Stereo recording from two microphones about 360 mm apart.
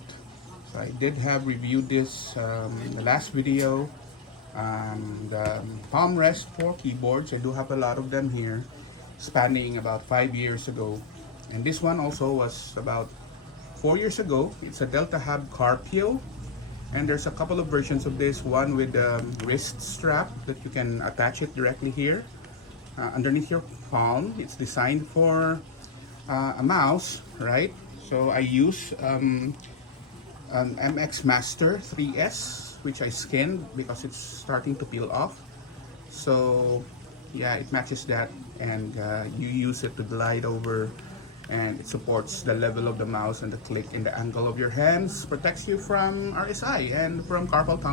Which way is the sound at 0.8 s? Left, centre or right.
Centre.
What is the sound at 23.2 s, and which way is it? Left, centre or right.
Speech, left.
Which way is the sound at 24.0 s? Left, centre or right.
Left.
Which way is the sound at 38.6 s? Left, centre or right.
Left.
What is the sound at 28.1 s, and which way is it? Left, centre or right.
Speech, left.